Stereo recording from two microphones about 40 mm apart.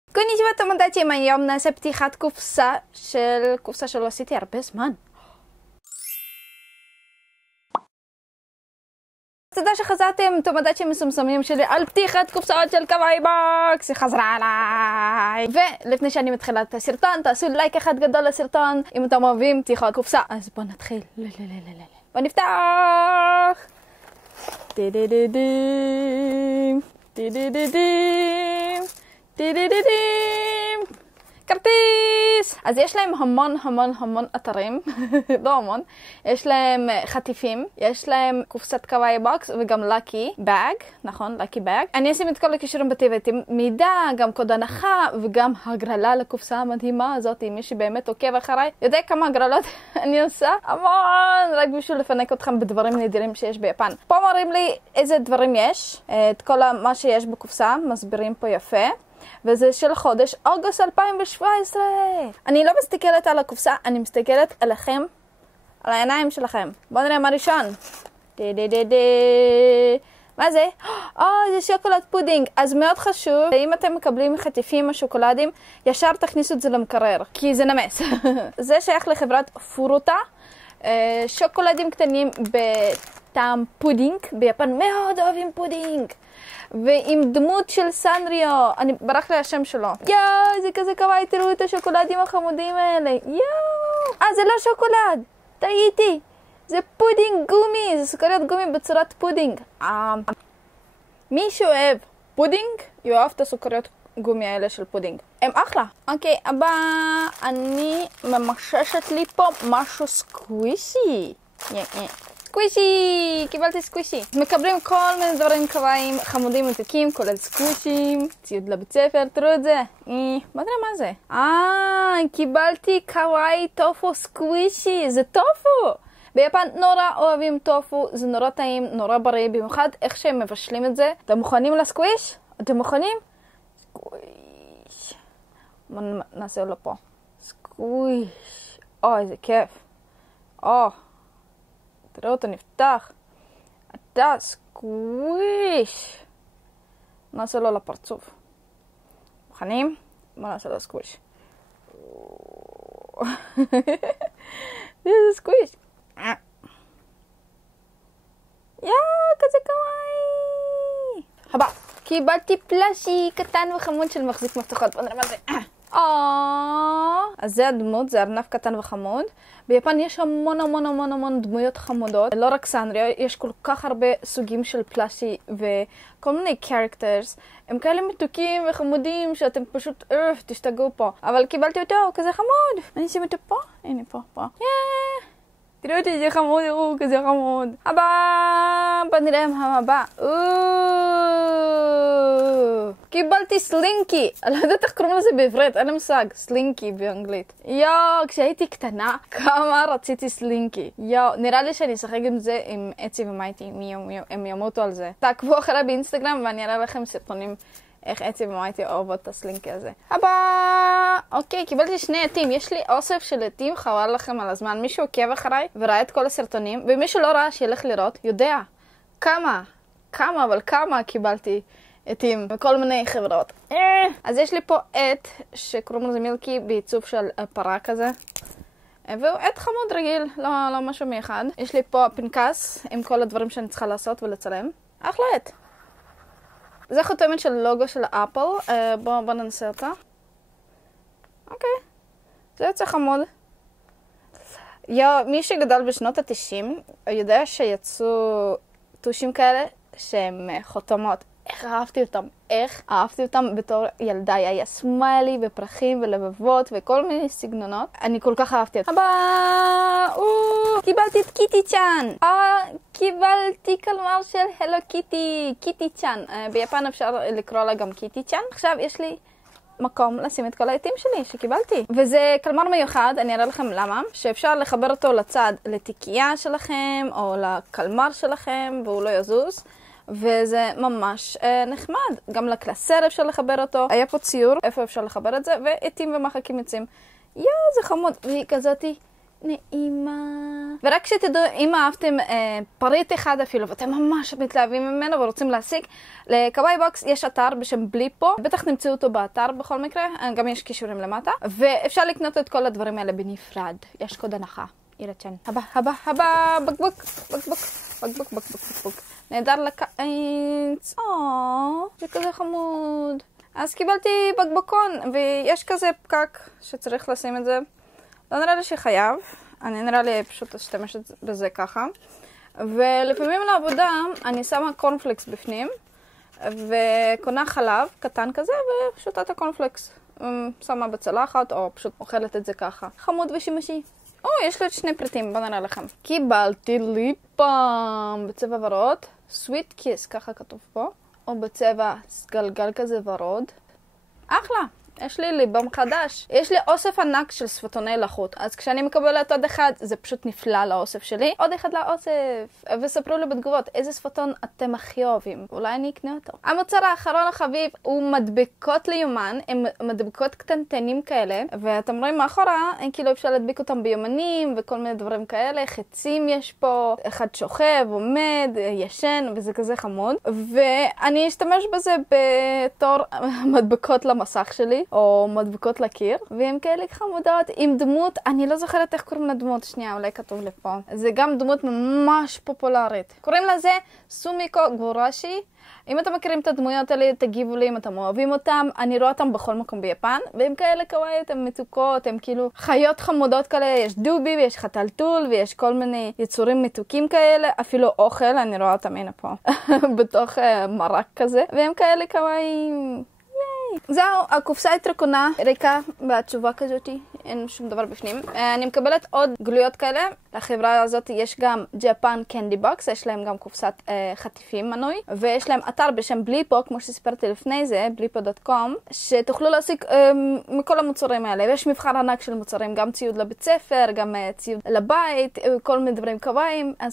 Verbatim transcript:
קוניצ'יווה תמנדצ'ים, היום נעשה פתיחת קופסה של קופסה שלא עשיתי הרבה זמן. תודה שחזרתם, תמנדצ'ים מסומסמים שלי על פתיחת קופסאות של קוואי בוקס, היא חזרה עליי. ולפני שאני מתחילה את הסרטון, תעשו לייק אחד גדול לסרטון אם אתם אוהבים פתיחת קופסה. אז בואו נתחיל. בואו נפתח. טידידידים, טידידידים, טידידידים, כרטיס! אז יש להם המון המון המון אתרים, לא המון, יש להם חטיפים, יש להם קופסת קוואי בוקס וגם לקי באג, נכון? לקי באג. אני אשים את כל הקישורים בתיבת מידע, גם קוד הנחה וגם הגרלה לקופסה המדהימה הזאת. מי שבאמת עוקב אחריי יודע כמה הגרלות אני עושה, המון, רק בשביל לפנק אתכם בדברים נדירים שיש ביפן. פה מראים לי איזה דברים יש, את כל מה שיש בקופסה, מסבירים פה יפה. וזה של חודש אוגוסט אלפיים שבע עשרה. אני לא מסתכלת על הקופסה, אני מסתכלת עליכם, על העיניים שלכם. בואו נראה מה ראשון. די די די די. מה זה? או, זה שוקולד פודינג. אז מאוד חשוב, אם אתם מקבלים חטיפים או שוקולדים, ישר תכניסו את זה למקרר, כי זה נמס. זה שייך לחברת פורוטה. שוקולדים קטנים בטעם פודינג. ביפן מאוד אוהבים פודינג. ועם דמות של סנריו, אני ברח לי השם שלו. יואו, זה כזה קוואי, תראו את השוקולדים החמודים האלה. יואו. אה, זה לא שוקולד, טעיתי. זה פודינג גומי, זה סוכריות גומי בצורת פודינג. אה, מי שאוהב פודינג, יאהב את הסוכריות גומי האלה של פודינג. הם אחלה. אוקיי, הבא, אני ממששת לי פה משהו סקווישי. יא, יא. סקווישי! קיבלתי סקווישי. מקבלים כל מיני דברים קוואיים, חמודים מתוקים, כולל סקווישים, ציוד לבית ספר, תראו את זה. מה תראה מה זה? אה, קיבלתי קוואי טופו סקווישי, זה טופו! ביפן נורא אוהבים טופו, זה נורא טעים, נורא בריא, במיוחד איך שהם מבשלים את זה. אתם מוכנים לסקוויש? אתם מוכנים? סקוויש. נעשה לו פה. סקוויש. אוי, זה כיף. או. תראו אותו נפתח. אתה סקוויש. נעשה לו לפרצוף. מוכנים? בוא נעשה לו סקוויש. זה סקוויש. יאה, כזה קוואי. הבא. קיבלתי פלאשי קטן וחמוד של מחזיק מפתחות. בוא נראה מה זה. אז זה הדמות, זה ארנב קטן וחמוד. ביפן יש המון המון המון המון דמויות חמודות, לא רק סנריו, יש כל כך הרבה סוגים של פלאשי וכל מיני קרקטרס. הם כאלה מתוקים וחמודים שאתם פשוט אה, תשתגעו פה. אבל קיבלתי אותו, הוא כזה חמוד. אני אשים אותו פה? הנה פה, פה. יאה! תראו אותי, זה חמוד, הוא כזה חמוד. הבא! בוא נראה מה הבא. קיבלתי סלינקי. אני לא יודעת איך קוראים לזה בעברית, אין לי מושג. סלינקי באנגלית. יואו, כשהייתי קטנה, כמה רציתי סלינקי. יואו, נראה לי שאני אשחק עם זה עם אצי ומייטי. הם ימותו על זה. תעקבו אחרי באינסטגרם ואני אראה לכם סרטונים איך אצי ומייטי אוהבות את הסלינקי הזה. הבא! אוקיי, קיבלתי שני עטים. יש לי אוסף של עטים, חבל לכם על הזמן. מישהו עוקב אחריי וראה את כל הסרטונים, ומי שלא ראה שילך לראות, יודע כמה, כמה, אבל כמה קיבלתי עטים וכל מיני חברות. אז יש לי פה עט שקוראים לזה מילקי בעיצוב של פרה כזה. ועט חמוד רגיל, לא, לא משהו מיוחד. יש לי פה פנקס עם כל הדברים שאני צריכה לעשות ולצלם. אחלה עט. זה חותמת של לוגו של אפל. בואו בוא ננסה אותה. אוקיי. זה יוצא חמוד. יו, מי שגדל בשנות ה-תשעים, יודע שיצאו טושים כאלה שהם חותמות. איך אהבתי אותם? איך אהבתי אותם בתור ילדה? היה סמיילי ופרחים ולבבות וכל מיני סגנונות. אני כל כך אהבתי אותם. הבא! או! קיבלתי את קיטי צ'אן! אה! קיבלתי קלמר של הלו קיטי! קיטי צ'אן. ביפן אפשר לקרוא לה גם קיטי צ'אן. עכשיו יש לי מקום לשים את כל העיתים שלי שקיבלתי. וזה קלמר מיוחד, אני אראה לכם למה. שאפשר לחבר אותו לצד לתיקייה שלכם או לקלמר שלכם והוא לא יזוז. וזה ממש אה, נחמד. גם לקלסר אפשר לחבר אותו. היה פה ציור איפה אפשר לחבר את זה, ועיתים ומחקים עצים. יואו, זה חמוד. והיא כזאתי נעימה. ורק שתדעו, אם אהבתם אה, פריט אחד אפילו, ואתם ממש מתלהבים ממנו ורוצים להשיג, לקוואי בוקס יש אתר בשם בליפו. בטח נמצאו אותו באתר בכל מקרה. גם יש קישורים למטה. ואפשר לקנות את כל הדברים האלה בנפרד. יש קוד הנחה. אירצ'ן. הבא, הבא, הבא, בקבוק, בקבוק, בקבוק, בקבוק, בקבוק. נהדר לקיץ. אוו, זה כזה חמוד. אז קיבלתי בקבוקון, ויש כזה פקק שצריך לשים את זה. לא נראה לי שחייב. אני נראה לי פשוט אשתמש בזה ככה. ולפעמים לעבודה אני שמה קורנפלקס בפנים, וקונה חלב קטן כזה, ופשוט את הקורנפלקס. שמה בצלחת, או פשוט אוכלת את זה ככה. חמוד ושימשי. או, יש לי עוד שני פריטים, בואו נראה לכם. קיבלתי ליפם בצבע ורוד, סוויט קיס, ככה כתוב פה, או בצבע גלגל כזה ורוד. אחלה, יש לי ליפם חדש. יש לי אוסף ענק של שפתוני לחות, אז כשאני מקבלת עוד אחד, זה פשוט נפלא לאוסף שלי. עוד אחד לאוסף, וספרו לי בתגובות איזה שפתון אתם הכי אוהבים. אולי אני אקנה אותו. המוצר האחרון החביב הוא מדבקות ליומן, הם מדבקות קטנטנים כאלה, ואתם רואים מאחורה, כאילו אפשר להדביק אותם ביומנים וכל מיני דברים כאלה. חצים יש פה, אחד שוכב, עומד, ישן, וזה כזה חמוד. ואני אשתמש בזה בתור מדבקות למסך שלי. או מדבקות לקיר, והן כאלה חמודות עם דמות, אני לא זוכרת איך קוראים לדמות, שנייה, אולי כתוב לי פה. זה גם דמות ממש פופולרית. קוראים לזה סומיקו גורשי. אם אתם מכירים את הדמויות האלה, תגיבו לי אם אתם אוהבים אותם. אני רואה אותם בכל מקום ביפן, והם כאלה קוואיות, הן מתוקות, הן כאילו חיות חמודות כאלה. יש דובי, ויש חתלתול, ויש כל מיני יצורים מתוקים כאלה, אפילו אוכל, אני רואה אותם, הנה פה, בתוך uh, מרק כזה, והם כאלה קוואים. זהו, הקופסה התרקונה ריקה בתשובה כזאת, אין שום דבר בפנים. אני מקבלת עוד גלויות כאלה. לחברה הזאת יש גם ג'פן קנדי בוקס, יש להם גם קופסת אה, חטיפים מנוי, ויש להם אתר בשם בליפו, כמו שסיפרתי לפני זה, בליפו דוט קום, שתוכלו להשיג אה, מכל המוצרים האלה. יש מבחר ענק של מוצרים, גם ציוד לבית ספר, גם אה, ציוד לבית, כל מיני דברים קוואים. אז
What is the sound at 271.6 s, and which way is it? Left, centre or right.
A woman's voice, centre.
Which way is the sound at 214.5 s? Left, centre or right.
Left.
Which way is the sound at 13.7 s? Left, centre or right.
Left.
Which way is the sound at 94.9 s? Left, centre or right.
Left.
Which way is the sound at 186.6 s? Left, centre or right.
Left.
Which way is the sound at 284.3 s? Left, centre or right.
Left.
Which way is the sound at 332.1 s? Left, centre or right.
Left.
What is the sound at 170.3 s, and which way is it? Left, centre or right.
Speech, left.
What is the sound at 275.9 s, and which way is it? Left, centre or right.
Speech, left.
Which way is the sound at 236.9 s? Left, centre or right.
Left.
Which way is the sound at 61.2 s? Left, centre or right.
Left.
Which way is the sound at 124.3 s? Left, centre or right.
Left.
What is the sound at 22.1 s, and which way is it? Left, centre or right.
Speech, left.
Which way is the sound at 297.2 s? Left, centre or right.
Left.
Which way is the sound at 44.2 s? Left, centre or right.
Centre.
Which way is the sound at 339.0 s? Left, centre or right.
Left.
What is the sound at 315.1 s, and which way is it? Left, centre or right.
Speech, left.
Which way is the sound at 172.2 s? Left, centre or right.
Centre.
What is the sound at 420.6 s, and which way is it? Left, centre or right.
A woman's voice, left.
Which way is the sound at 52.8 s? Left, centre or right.
Centre.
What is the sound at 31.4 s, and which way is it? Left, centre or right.
Speech, left.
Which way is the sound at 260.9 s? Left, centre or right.
Left.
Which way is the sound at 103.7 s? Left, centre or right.
Left.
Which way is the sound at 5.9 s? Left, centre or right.
Centre.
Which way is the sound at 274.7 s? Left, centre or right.
Left.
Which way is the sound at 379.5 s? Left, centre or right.
Centre.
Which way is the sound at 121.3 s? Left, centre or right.
Left.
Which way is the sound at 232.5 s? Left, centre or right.
Left.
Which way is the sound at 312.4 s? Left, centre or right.
Left.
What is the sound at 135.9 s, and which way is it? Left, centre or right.
Speech, centre.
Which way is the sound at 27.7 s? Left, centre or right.
Left.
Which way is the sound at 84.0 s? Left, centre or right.
Left.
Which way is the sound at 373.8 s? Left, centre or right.
Left.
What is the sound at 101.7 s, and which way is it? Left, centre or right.
Speech, left.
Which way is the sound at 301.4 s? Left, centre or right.
Left.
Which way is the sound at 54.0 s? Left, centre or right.
Left.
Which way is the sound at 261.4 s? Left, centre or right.
Left.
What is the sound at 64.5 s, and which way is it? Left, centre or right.
A woman's voice, left.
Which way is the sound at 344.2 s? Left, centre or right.
Left.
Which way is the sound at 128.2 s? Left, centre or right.
Left.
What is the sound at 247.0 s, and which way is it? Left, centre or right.
Speech, left.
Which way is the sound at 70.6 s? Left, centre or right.
Left.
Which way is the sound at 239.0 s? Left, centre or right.
Left.